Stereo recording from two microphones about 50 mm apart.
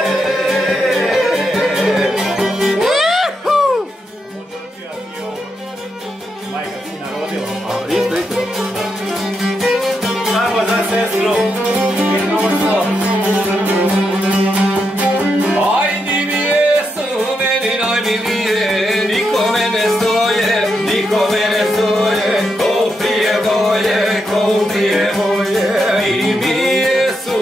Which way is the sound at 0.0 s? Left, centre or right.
Centre.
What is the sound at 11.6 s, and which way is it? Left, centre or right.
Music, right.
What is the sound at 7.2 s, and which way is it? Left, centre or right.
Music, centre.